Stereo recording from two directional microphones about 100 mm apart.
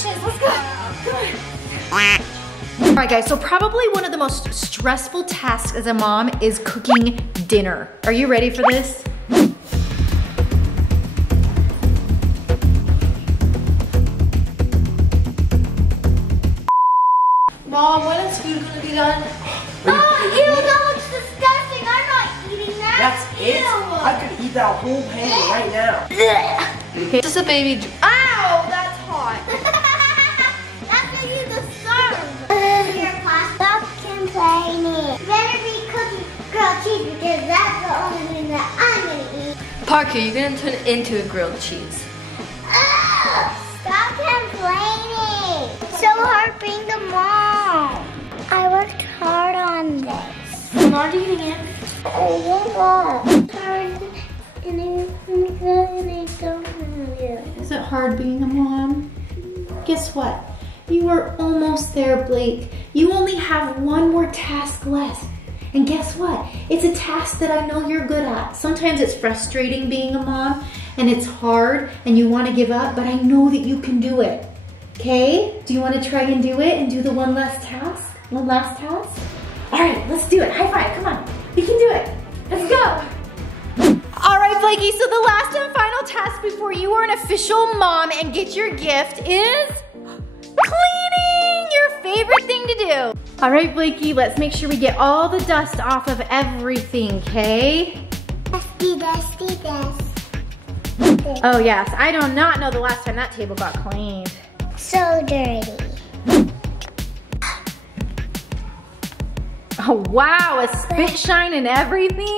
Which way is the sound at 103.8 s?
Centre (ahead or behind).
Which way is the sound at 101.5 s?
10° right (ahead or behind).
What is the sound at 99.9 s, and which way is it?
Music, centre (ahead or behind).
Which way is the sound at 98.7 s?
10° right (ahead or behind).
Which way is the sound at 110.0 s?
Centre (ahead or behind).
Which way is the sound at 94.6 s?
Centre (ahead or behind).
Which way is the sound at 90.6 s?
10° right (ahead or behind).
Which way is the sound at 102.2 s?
Centre (ahead or behind).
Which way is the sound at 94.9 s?
15° left (ahead or behind).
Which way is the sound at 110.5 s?
15° right (ahead or behind).